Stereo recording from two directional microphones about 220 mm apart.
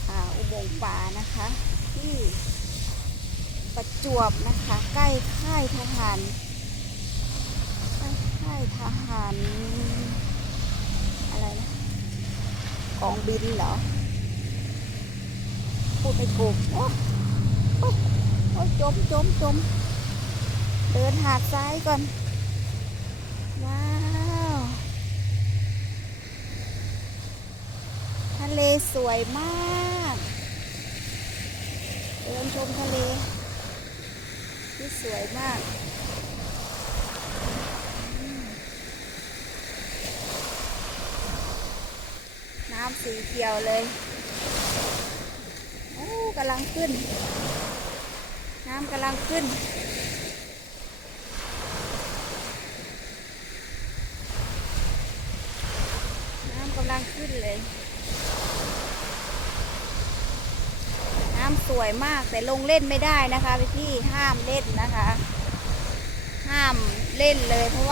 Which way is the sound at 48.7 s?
5° right (ahead or behind).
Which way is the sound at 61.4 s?
10° right (ahead or behind).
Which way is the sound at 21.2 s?
15° right (ahead or behind).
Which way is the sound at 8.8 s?
15° right (ahead or behind).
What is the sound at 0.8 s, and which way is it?
Speech, 15° right (ahead or behind).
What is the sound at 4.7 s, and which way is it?
Speech, 15° right (ahead or behind).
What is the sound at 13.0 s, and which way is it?
Speech, 15° right (ahead or behind).